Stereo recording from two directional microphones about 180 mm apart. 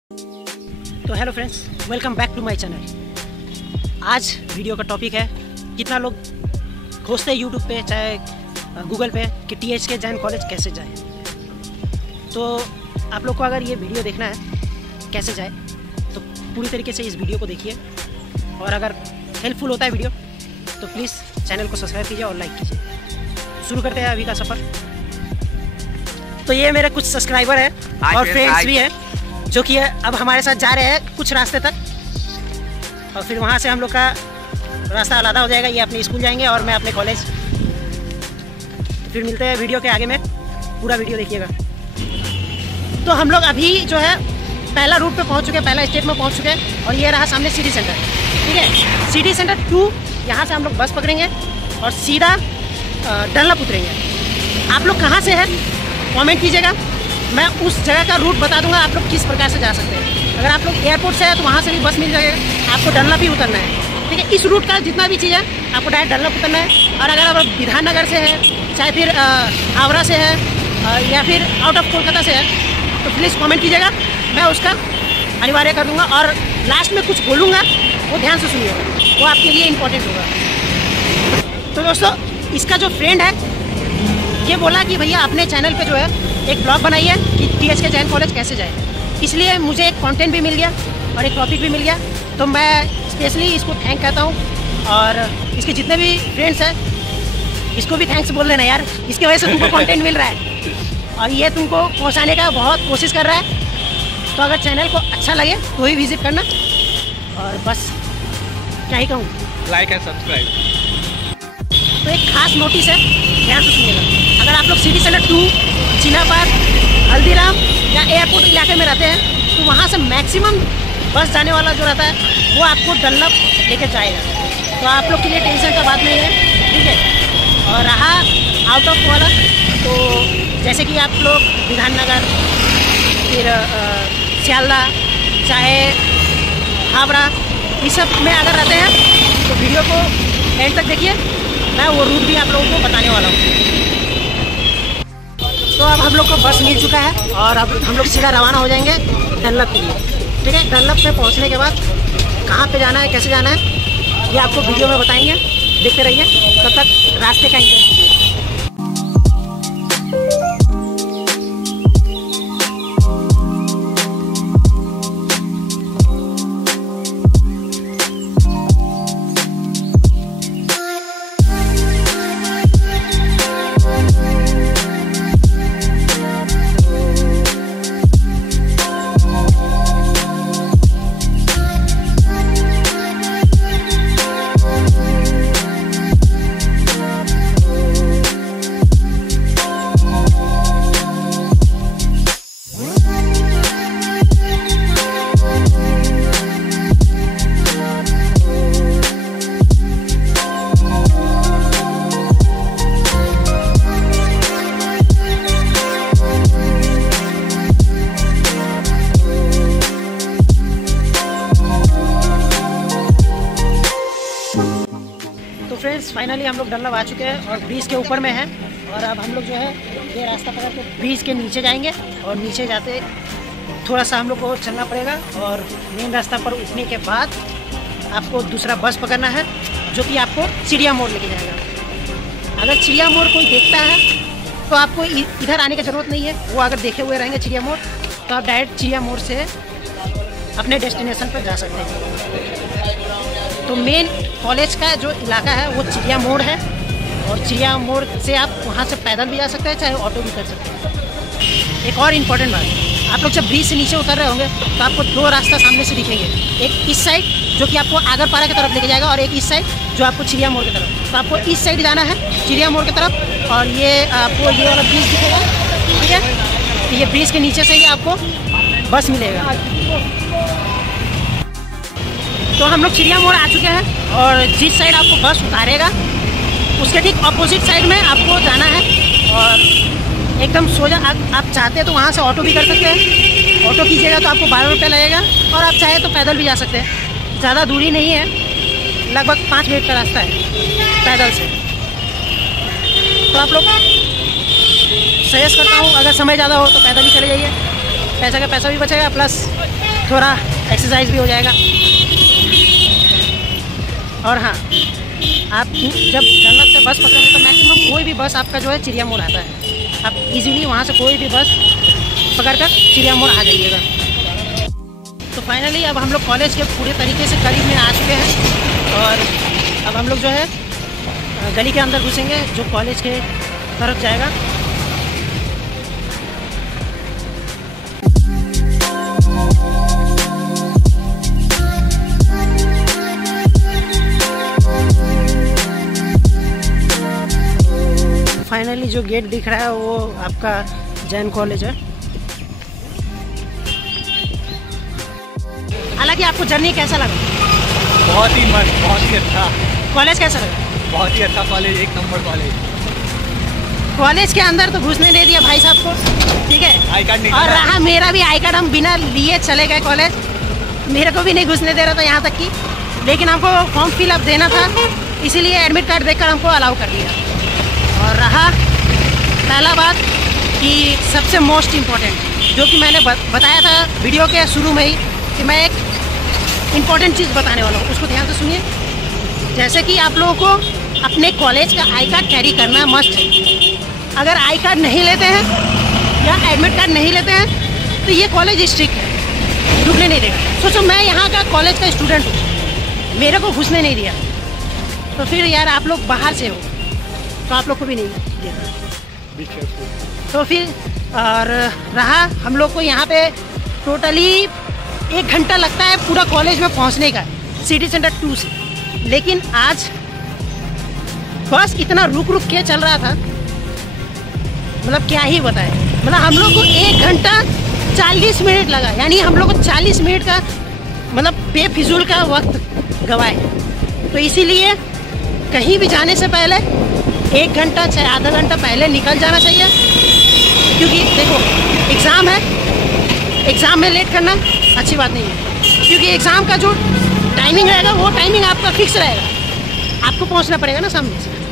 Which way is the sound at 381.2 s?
5° left (ahead or behind).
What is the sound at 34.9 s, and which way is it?
Speech, 15° right (ahead or behind).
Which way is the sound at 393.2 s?
5° left (ahead or behind).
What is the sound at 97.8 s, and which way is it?
Speech, 5° left (ahead or behind).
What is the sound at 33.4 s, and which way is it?
Speech, 15° right (ahead or behind).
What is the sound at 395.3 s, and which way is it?
Speech, centre (ahead or behind).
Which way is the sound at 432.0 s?
5° left (ahead or behind).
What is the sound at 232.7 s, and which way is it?
Speech, centre (ahead or behind).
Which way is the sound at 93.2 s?
5° left (ahead or behind).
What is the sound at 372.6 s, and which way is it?
Speech, centre (ahead or behind).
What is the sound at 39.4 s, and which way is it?
Speech, 10° right (ahead or behind).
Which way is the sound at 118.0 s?
Centre (ahead or behind).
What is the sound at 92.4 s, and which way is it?
Speech, 5° left (ahead or behind).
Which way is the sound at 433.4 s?
Centre (ahead or behind).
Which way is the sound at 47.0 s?
5° left (ahead or behind).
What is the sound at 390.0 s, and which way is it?
Speech, 5° left (ahead or behind).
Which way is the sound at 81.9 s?
Centre (ahead or behind).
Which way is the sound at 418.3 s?
5° left (ahead or behind).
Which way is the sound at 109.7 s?
25° right (ahead or behind).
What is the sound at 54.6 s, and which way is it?
Speech, centre (ahead or behind).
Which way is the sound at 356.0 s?
25° left (ahead or behind).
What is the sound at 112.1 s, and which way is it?
Speech, centre (ahead or behind).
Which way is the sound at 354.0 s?
Centre (ahead or behind).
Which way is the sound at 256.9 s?
Centre (ahead or behind).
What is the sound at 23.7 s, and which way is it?
Speech, centre (ahead or behind).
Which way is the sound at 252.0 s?
Centre (ahead or behind).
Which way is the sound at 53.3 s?
5° right (ahead or behind).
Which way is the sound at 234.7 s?
Centre (ahead or behind).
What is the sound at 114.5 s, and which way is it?
Speech, centre (ahead or behind).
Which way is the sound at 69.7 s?
Centre (ahead or behind).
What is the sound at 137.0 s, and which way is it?
Speech, centre (ahead or behind).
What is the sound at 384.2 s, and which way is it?
Speech, 5° left (ahead or behind).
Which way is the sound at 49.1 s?
Centre (ahead or behind).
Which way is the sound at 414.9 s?
Centre (ahead or behind).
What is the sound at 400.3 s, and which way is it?
Speech, centre (ahead or behind).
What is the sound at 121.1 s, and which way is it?
Speech, centre (ahead or behind).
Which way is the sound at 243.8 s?
Centre (ahead or behind).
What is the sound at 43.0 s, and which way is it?
Speech, centre (ahead or behind).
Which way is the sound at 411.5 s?
5° left (ahead or behind).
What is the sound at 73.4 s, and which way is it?
Speech, centre (ahead or behind).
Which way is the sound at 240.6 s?
Centre (ahead or behind).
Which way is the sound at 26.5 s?
10° right (ahead or behind).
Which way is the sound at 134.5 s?
Centre (ahead or behind).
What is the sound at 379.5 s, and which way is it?
Speech, centre (ahead or behind).